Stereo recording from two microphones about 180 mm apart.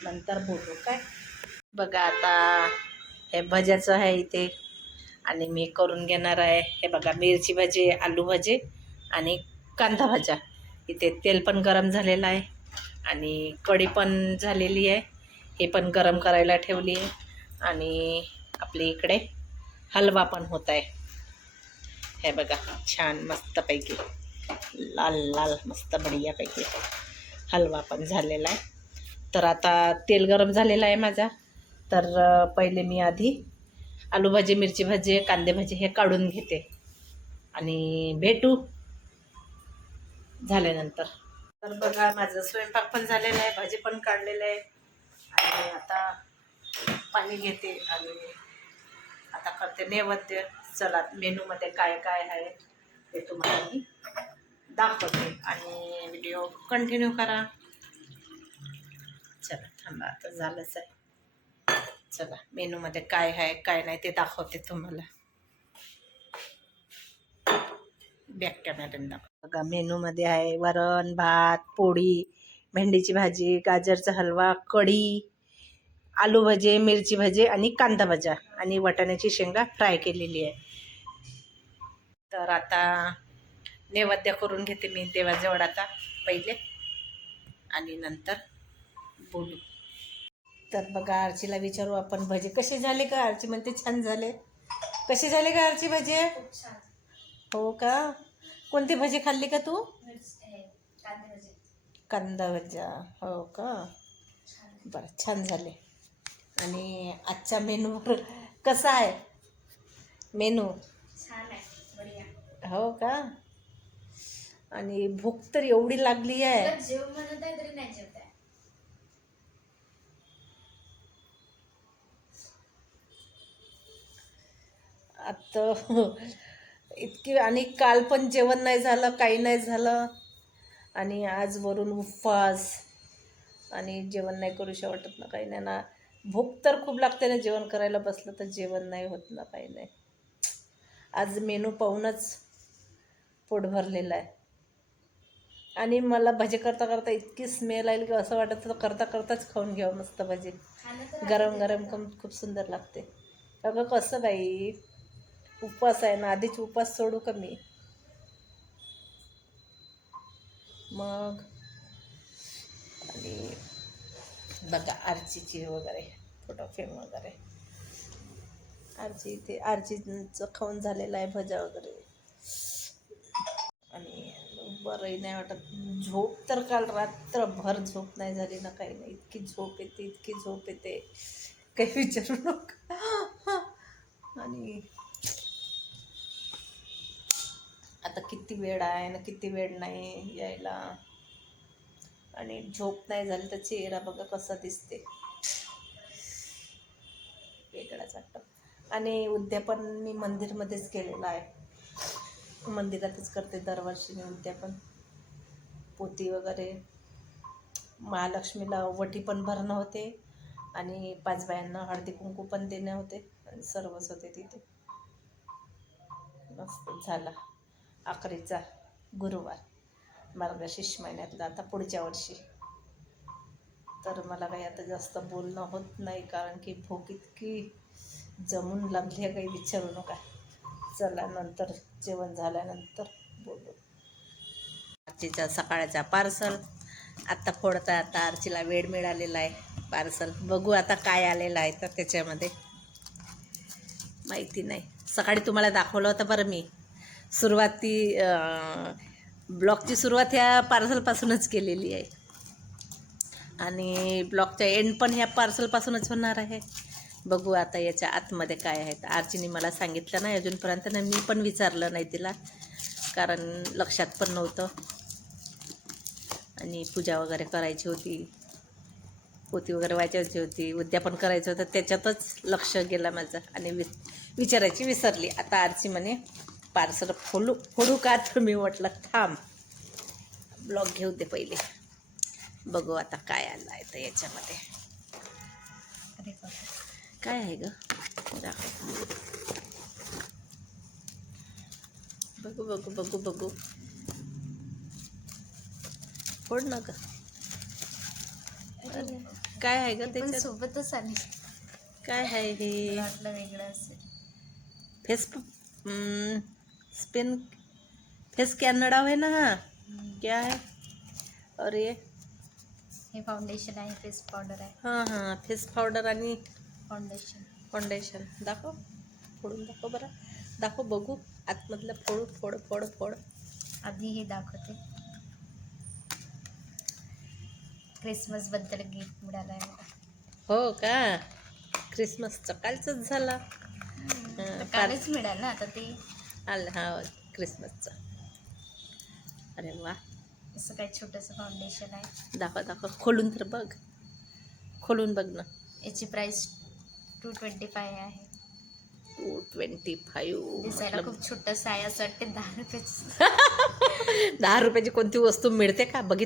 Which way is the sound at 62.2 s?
5° left (ahead or behind).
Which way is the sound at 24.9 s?
5° right (ahead or behind).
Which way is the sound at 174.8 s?
Centre (ahead or behind).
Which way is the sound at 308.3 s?
10° left (ahead or behind).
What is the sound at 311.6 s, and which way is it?
Speech, 10° right (ahead or behind).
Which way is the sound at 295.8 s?
Centre (ahead or behind).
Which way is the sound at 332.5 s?
Centre (ahead or behind).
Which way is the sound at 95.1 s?
10° left (ahead or behind).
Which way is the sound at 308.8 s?
10° left (ahead or behind).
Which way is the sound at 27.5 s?
5° right (ahead or behind).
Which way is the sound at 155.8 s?
10° right (ahead or behind).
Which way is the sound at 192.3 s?
Centre (ahead or behind).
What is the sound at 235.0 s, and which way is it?
A woman's voice, centre (ahead or behind).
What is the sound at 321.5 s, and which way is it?
Speech, centre (ahead or behind).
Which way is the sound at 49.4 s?
Centre (ahead or behind).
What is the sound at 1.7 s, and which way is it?
A woman's voice, 10° left (ahead or behind).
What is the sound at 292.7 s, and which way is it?
A woman's voice, 5° left (ahead or behind).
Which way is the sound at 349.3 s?
Centre (ahead or behind).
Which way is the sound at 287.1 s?
10° left (ahead or behind).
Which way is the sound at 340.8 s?
15° left (ahead or behind).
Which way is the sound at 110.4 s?
Centre (ahead or behind).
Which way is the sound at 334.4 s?
Centre (ahead or behind).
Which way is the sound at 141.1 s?
5° right (ahead or behind).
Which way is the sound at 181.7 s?
5° left (ahead or behind).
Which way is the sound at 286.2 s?
Centre (ahead or behind).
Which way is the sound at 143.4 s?
5° right (ahead or behind).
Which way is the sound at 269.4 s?
10° left (ahead or behind).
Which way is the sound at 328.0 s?
10° left (ahead or behind).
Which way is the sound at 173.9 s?
5° left (ahead or behind).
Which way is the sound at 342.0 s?
Centre (ahead or behind).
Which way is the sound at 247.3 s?
10° left (ahead or behind).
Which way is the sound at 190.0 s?
Centre (ahead or behind).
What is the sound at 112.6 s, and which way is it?
A woman's voice, 10° left (ahead or behind).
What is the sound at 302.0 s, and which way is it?
A woman's voice, 5° left (ahead or behind).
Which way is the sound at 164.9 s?
20° left (ahead or behind).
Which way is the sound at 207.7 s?
5° right (ahead or behind).